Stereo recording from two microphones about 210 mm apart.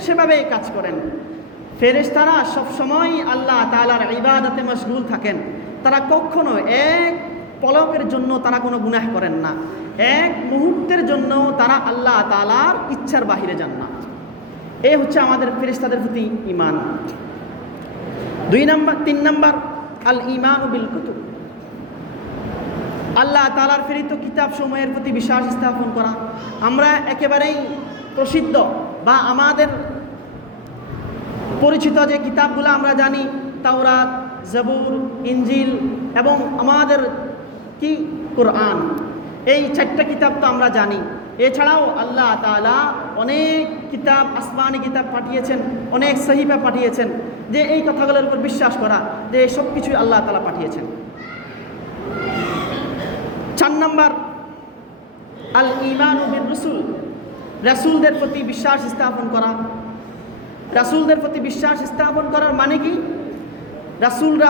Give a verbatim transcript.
সেভাবেই কাজ করেন। ফেরেশতারা সবসময় আল্লাহ তাআলার ইবাদতে মশগুল থাকেন। তারা কখনো এক পলকের জন্য তারা কোনো গুনাহ করেন না, এক মুহূর্তের জন্য তারা আল্লাহ তাআলার ইচ্ছার বাহিরে যান না। এই হচ্ছে আমাদের ফেরেশতাদের প্রতি ঈমান। দুই নাম্বার তিন নাম্বার আল ঈমানু বিল কুতুব, আল্লাহ তাআলার প্রেরিত কিতাব সমূহের প্রতি বিশ্বাস স্থাপন করা। আমরা একেবারেই প্রসিদ্ধ বা আমাদের পরিচিত যে কিতাবগুলো আমরা জানি, তাওরাত, জবুর, ইনজিল এবং আমাদের কি কোরআন, এই চারটা কিতাব তো আমরা জানি। এছাড়াও আল্লাহ তাআলা অনেক কিতাব, আসমানি কিতাব পাঠিয়েছেন, অনেক সহিফা পাঠিয়েছেন, যে এই কথাগুলোর উপর বিশ্বাস করা যে সব কিছুই আল্লাহ তাআলা পাঠিয়েছেন। চার নাম্বার আল ঈমানু বির রুসুল, রাসূলদের প্রতি বিশ্বাস স্থাপন করা। রাসূলদের প্রতি বিশ্বাস স্থাপন করার মানে কি? রাসূলরা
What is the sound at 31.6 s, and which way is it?
A man's voice, 50° left (ahead or behind).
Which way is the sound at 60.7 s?
50° left (ahead or behind).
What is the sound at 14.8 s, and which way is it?
A woman's voice, 50° left (ahead or behind).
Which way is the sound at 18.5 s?
50° left (ahead or behind).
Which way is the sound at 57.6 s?
45° left (ahead or behind).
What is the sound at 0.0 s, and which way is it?
A woman's voice, 50° left (ahead or behind).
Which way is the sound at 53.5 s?
50° left (ahead or behind).